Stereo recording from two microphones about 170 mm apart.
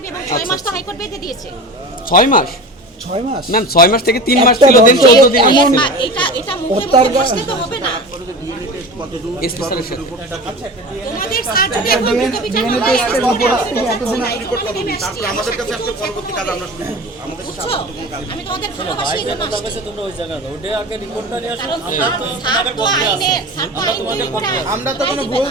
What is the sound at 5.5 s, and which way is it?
Speech, 25° left (ahead or behind).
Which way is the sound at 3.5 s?
60° left (ahead or behind).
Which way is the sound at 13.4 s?
65° left (ahead or behind).